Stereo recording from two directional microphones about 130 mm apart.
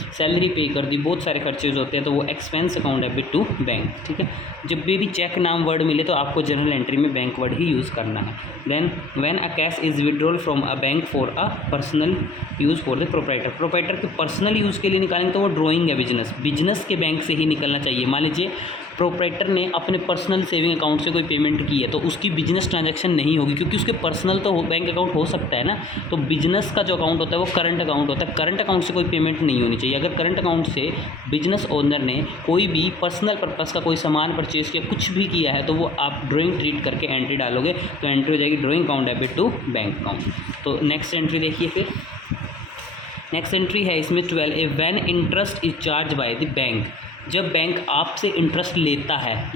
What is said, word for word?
Salary पे कर दी, बहुत सारे खर्चे होते हैं, तो वो expense account debit to bank, ठीक है। जब भी भी चेक नाम वर्ड मिले तो आपको जर्नल एंट्री में बैंक वर्ड ही यूज़ करना है। Then when a cash is withdrawal from a bank for a personal use for the proprietor, proprietor के पर्सनल यूज़ के लिए निकालेंगे तो वो ड्रॉइंग है बिजनेस, बिजनेस के बैंक से ही निकलना चाहिए। मान लीजिए प्रोप्राइटर ने अपने पर्सनल सेविंग अकाउंट से कोई पेमेंट की है तो उसकी बिजनेस ट्रांजैक्शन नहीं होगी, क्योंकि उसके पर्सनल तो बैंक अकाउंट हो सकता है ना, तो बिजनेस का जो अकाउंट होता है वो करंट अकाउंट होता है, करंट अकाउंट से कोई पेमेंट नहीं होनी चाहिए। अगर करंट अकाउंट से बिजनेस ओनर ने कोई भी पर्सनल पर्पस का कोई सामान परचेज किया, कुछ भी किया है, तो वो आप ड्राइंग ट्रीट करके एंट्री डालोगे तो एंट्री हो जाएगी drawing account debit to bank account. तो नेक्स्ट एंट्री देखिए, फिर नेक्स्ट एंट्री है इसमें twelve, A when interest is charge by the bank, जब बैंक आपसे इंटरेस्ट लेता है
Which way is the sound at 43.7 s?
55° left (ahead or behind).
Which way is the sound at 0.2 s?
45° left (ahead or behind).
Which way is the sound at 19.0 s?
40° left (ahead or behind).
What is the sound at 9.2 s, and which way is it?
A man's voice, 55° left (ahead or behind).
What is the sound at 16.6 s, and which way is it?
A man's voice, 55° left (ahead or behind).